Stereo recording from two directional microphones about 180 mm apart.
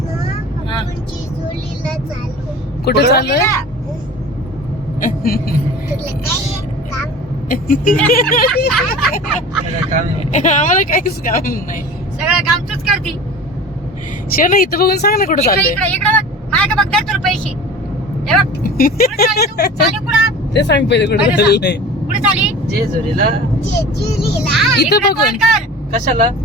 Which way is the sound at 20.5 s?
70° left (ahead or behind).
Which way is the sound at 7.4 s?
50° left (ahead or behind).